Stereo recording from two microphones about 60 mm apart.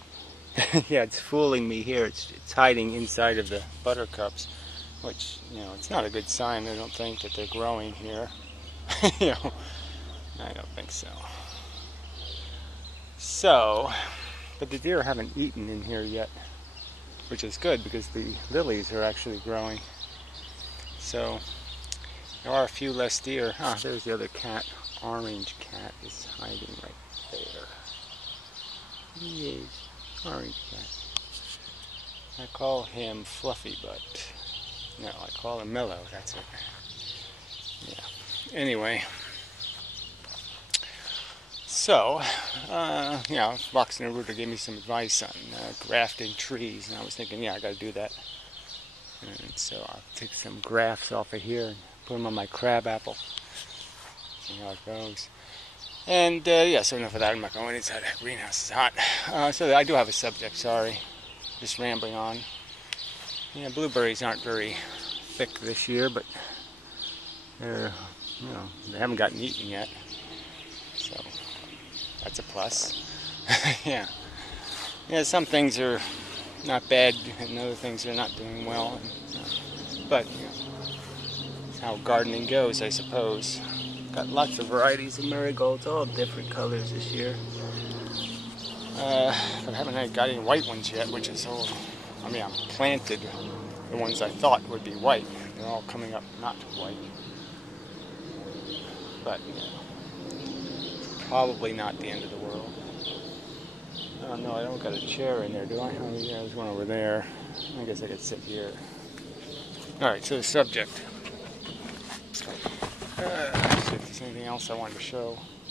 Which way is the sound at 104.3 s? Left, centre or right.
Centre.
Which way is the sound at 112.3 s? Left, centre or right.
Centre.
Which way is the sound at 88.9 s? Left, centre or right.
Centre.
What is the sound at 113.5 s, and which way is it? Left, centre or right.
Speech, left.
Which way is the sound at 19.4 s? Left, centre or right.
Right.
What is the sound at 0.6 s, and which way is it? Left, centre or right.
Speech, right.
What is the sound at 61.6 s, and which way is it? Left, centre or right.
A man's voice, centre.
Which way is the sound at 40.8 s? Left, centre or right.
Centre.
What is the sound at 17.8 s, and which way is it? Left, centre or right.
Speech, right.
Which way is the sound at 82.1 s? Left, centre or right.
Centre.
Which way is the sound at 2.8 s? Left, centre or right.
Right.